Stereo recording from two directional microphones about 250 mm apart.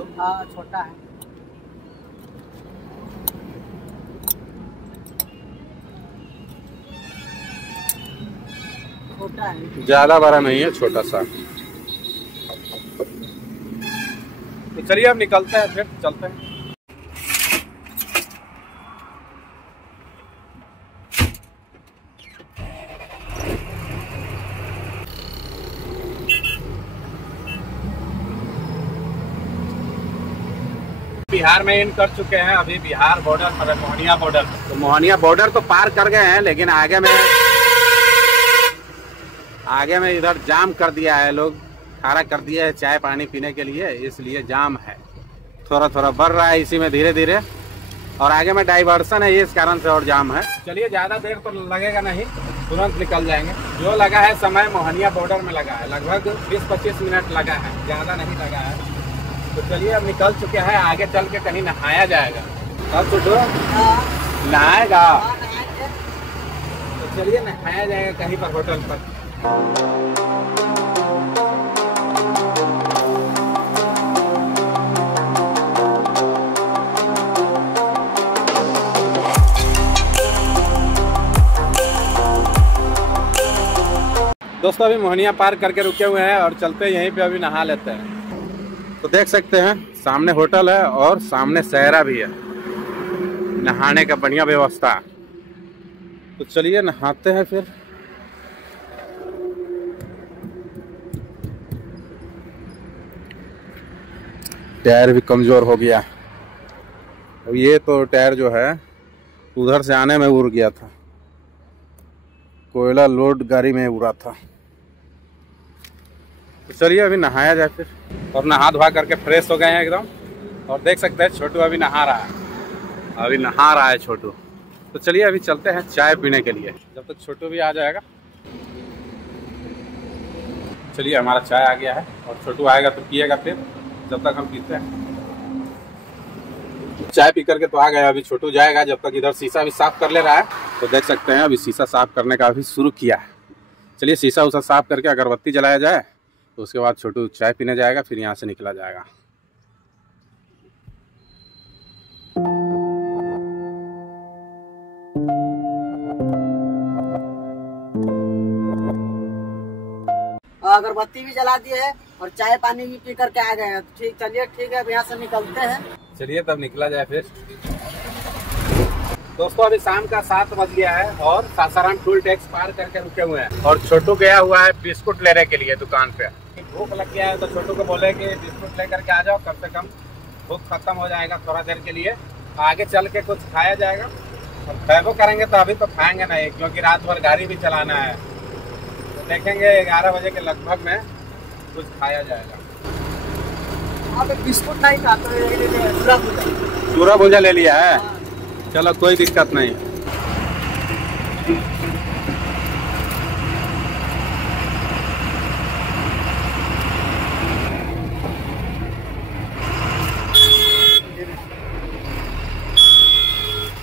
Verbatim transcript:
हाँ छोटा है। छोटा है, ज्यादा बड़ा नहीं है, छोटा सा। तो चलिए अब निकलते हैं, फिर चलते हैं। बिहार में इन कर चुके हैं, अभी बिहार बॉर्डर पर, मोहनिया बॉर्डर। तो मोहनिया बॉर्डर तो पार कर गए हैं, लेकिन आगे में आगे में इधर जाम कर दिया है, लोग खड़ा कर दिया है चाय पानी पीने के लिए, इसलिए जाम है। थोड़ा थोड़ा बढ़ रहा है इसी में धीरे धीरे, और आगे में डाइवर्सन है, इस कारण से और जाम है। चलिए ज़्यादा देर तो लगेगा नहीं, तुरंत निकल जाएंगे। जो लगा है समय मोहनिया बॉर्डर में लगा है, लगभग बीस पच्चीस मिनट लगा है, ज़्यादा नहीं लगा है। तो चलिए अब निकल चुके हैं, आगे चल के कहीं नहाया जाएगा। अब तो नहाएगा, तो चलिए नहाया जाएगा कहीं पर, होटल पर। दोस्तों अभी मोहनिया पार करके रुके हुए हैं और चलते हैं यहीं पे, अभी नहा लेते हैं। तो देख सकते हैं सामने होटल है और सामने सहरा भी है, नहाने का बढ़िया व्यवस्था। तो चलिए नहाते हैं फिर। टायर भी कमजोर हो गया, अब ये तो टायर जो है उधर से आने में उड़ गया था, कोयला लोड गाड़ी में उड़ा था। तो चलिए अभी नहाया जाए फिर। और नहा धोआ करके फ्रेश हो गए हैं एकदम, और देख सकते हैं छोटू अभी नहा रहा है, अभी नहा रहा है छोटू। तो चलिए अभी चलते हैं चाय पीने के लिए, जब तक छोटू भी आ जाएगा। चलिए हमारा चाय आ गया है, और छोटू आएगा तो पिएगा फिर, जब तक हम पीते हैं। चाय पी करके तो आ गया, अभी छोटू जाएगा, जब तक इधर शीशा भी साफ कर ले रहा है। तो देख सकते हैं अभी शीशा साफ करने का अभी शुरू किया है। चलिए शीशा उसा साफ करके अगरबत्ती जलाया जाए, तो उसके बाद छोटू चाय पीने जाएगा, फिर यहाँ से निकला जाएगा। अगरबत्ती भी जला दिए है और चाय पानी भी पी करके आ गए हैं। ठीक, चलिए ठीक है, अब यहाँ से निकलते हैं। चलिए तब निकला जाए फिर। दोस्तों अभी शाम का सात बज गया है और सासाराम टोल टैक्स पार करके रुके हुए हैं, और छोटू गया हुआ है बिस्कुट लेने के लिए दुकान पे। भूख लग गया है तो छोटू को बोले कि बिस्कुट लेकर के आ जाओ, कम से कम भूख खत्म हो जाएगा थोड़ा देर के लिए, आगे चल के कुछ खाया जाएगा। और खैबो करेंगे तो अभी तो खाएंगे नहीं, क्योंकि रात भर गाड़ी भी चलाना है। तो देखेंगे ग्यारह बजे के लगभग में कुछ खाया जाएगा। आप बिस्कुट नहीं खाते, चूरा भुजा ले लिया है, चलो कोई दिक्कत नहीं।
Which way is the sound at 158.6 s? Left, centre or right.
Centre.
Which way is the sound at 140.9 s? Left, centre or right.
Centre.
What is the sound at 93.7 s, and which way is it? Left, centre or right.
Speech, centre.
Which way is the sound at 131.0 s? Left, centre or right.
Centre.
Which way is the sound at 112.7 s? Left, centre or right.
Centre.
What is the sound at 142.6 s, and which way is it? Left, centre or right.
Speech, centre.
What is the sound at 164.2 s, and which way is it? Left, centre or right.
Speech, centre.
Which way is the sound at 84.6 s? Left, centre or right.
Centre.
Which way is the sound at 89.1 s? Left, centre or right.
Centre.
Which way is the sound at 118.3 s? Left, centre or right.
Centre.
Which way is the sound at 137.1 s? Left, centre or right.
Centre.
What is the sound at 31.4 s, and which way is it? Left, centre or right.
Speech, centre.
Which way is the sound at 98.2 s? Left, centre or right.
Right.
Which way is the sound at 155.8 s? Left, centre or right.
Centre.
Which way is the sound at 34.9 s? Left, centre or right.
Centre.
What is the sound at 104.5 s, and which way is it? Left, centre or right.
Speech, centre.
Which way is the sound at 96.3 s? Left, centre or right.
Centre.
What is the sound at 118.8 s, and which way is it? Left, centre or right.
Speech, centre.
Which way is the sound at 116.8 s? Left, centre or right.
Centre.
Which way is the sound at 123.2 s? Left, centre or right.
Centre.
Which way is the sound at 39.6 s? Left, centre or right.
Centre.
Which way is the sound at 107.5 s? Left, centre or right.
Centre.